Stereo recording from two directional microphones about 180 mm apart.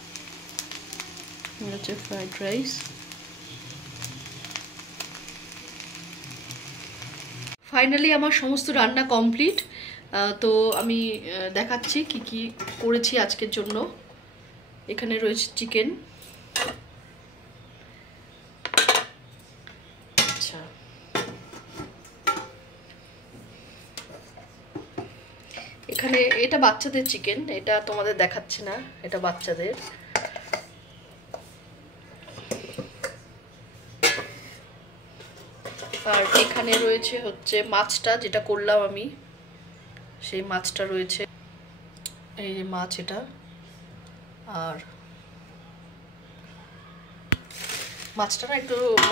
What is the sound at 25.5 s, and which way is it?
A woman's voice, 50° left (ahead or behind).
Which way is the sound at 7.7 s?
40° left (ahead or behind).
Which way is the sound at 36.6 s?
45° left (ahead or behind).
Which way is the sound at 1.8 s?
Centre (ahead or behind).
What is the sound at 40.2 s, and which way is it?
Speech, 10° left (ahead or behind).